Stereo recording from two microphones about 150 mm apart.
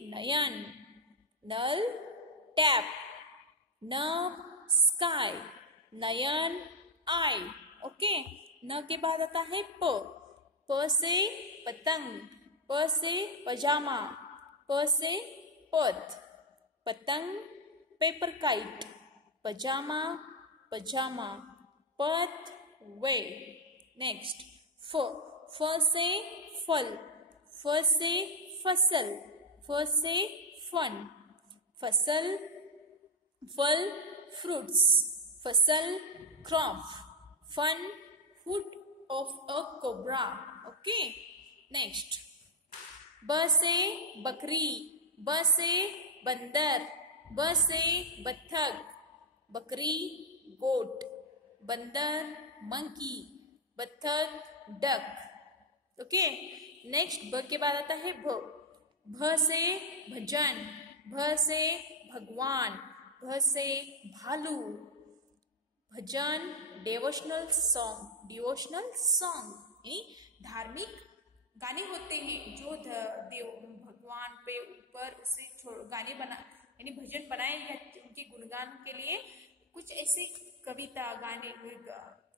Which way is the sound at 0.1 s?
30° right (ahead or behind).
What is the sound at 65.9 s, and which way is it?
A woman's voice, 25° right (ahead or behind).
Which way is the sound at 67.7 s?
25° right (ahead or behind).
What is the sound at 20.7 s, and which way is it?
A woman's voice, 30° right (ahead or behind).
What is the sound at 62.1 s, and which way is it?
A woman's voice, 25° right (ahead or behind).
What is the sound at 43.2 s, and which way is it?
A woman's voice, 30° right (ahead or behind).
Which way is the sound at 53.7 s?
25° right (ahead or behind).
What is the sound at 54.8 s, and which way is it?
A woman's voice, 25° right (ahead or behind).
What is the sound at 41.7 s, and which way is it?
A woman's voice, 30° right (ahead or behind).